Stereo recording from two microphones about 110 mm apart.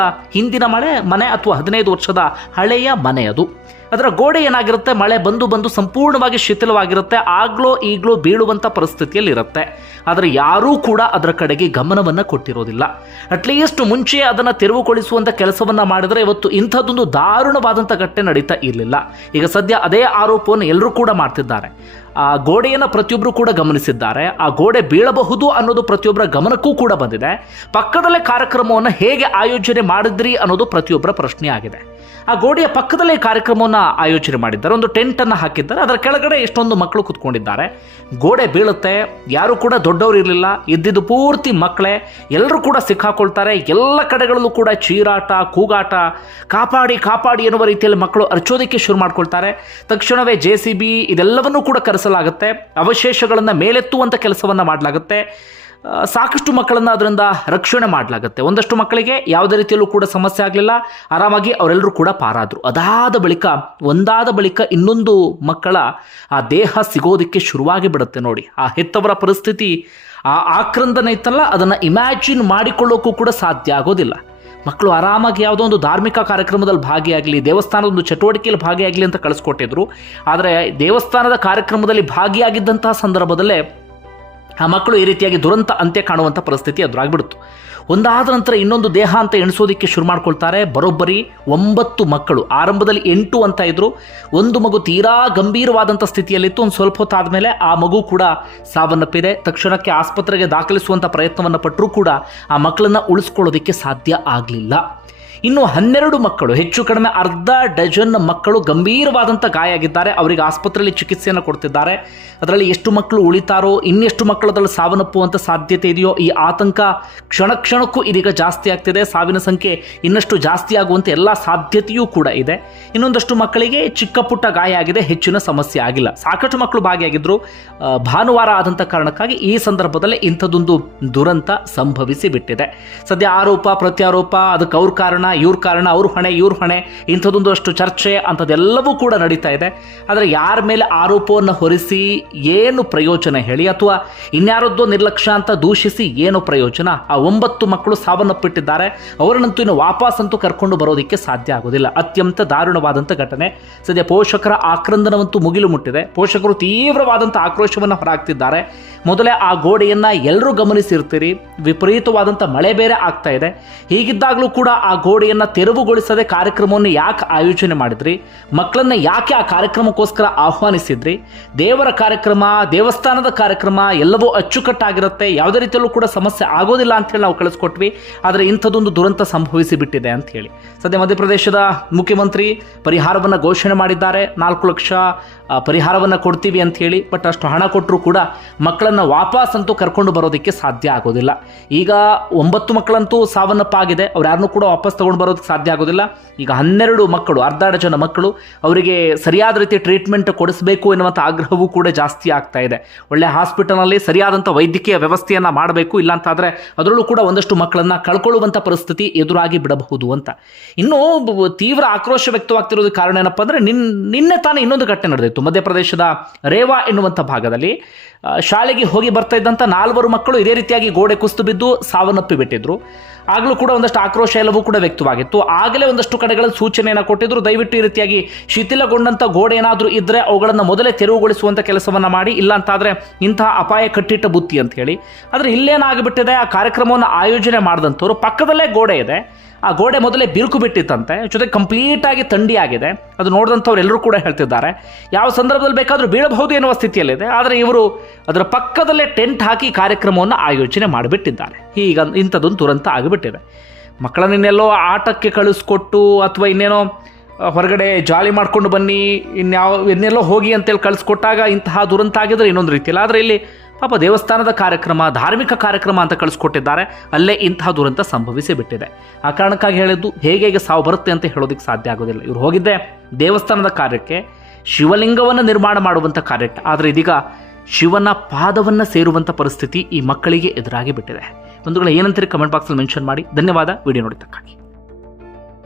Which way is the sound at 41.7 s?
25° left (ahead or behind).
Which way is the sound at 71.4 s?
30° left (ahead or behind).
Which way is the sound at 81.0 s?
10° left (ahead or behind).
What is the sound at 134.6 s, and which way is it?
A man's voice, 25° left (ahead or behind).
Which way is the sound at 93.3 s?
40° left (ahead or behind).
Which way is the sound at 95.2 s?
40° left (ahead or behind).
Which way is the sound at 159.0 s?
15° left (ahead or behind).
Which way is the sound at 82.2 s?
30° left (ahead or behind).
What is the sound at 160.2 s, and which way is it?
Speech, 50° left (ahead or behind).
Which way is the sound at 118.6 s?
40° left (ahead or behind).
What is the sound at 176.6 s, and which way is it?
A man's voice, 15° left (ahead or behind).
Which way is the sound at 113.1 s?
45° left (ahead or behind).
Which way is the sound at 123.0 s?
25° left (ahead or behind).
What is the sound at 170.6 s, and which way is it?
A man's voice, 45° left (ahead or behind).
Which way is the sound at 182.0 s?
40° left (ahead or behind).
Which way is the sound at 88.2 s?
15° left (ahead or behind).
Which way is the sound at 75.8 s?
30° left (ahead or behind).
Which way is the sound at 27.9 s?
10° left (ahead or behind).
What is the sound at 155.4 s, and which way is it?
Speech, 30° left (ahead or behind).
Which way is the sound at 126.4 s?
30° left (ahead or behind).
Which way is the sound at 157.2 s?
30° left (ahead or behind).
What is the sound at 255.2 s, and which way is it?
Speech, 25° left (ahead or behind).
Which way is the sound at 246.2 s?
15° left (ahead or behind).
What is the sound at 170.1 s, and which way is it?
Speech, 35° left (ahead or behind).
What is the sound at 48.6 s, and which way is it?
Speech, 45° left (ahead or behind).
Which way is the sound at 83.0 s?
20° left (ahead or behind).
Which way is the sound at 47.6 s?
20° left (ahead or behind).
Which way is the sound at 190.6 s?
45° left (ahead or behind).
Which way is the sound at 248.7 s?
30° left (ahead or behind).